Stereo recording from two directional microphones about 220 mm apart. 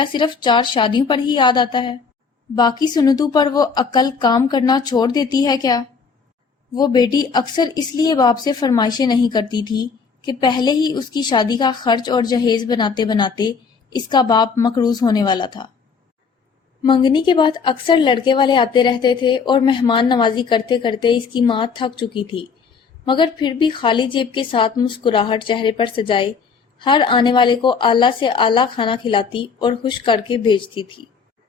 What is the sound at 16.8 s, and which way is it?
A woman's voice, 20° left (ahead or behind).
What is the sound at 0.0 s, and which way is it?
A woman's voice, 20° left (ahead or behind).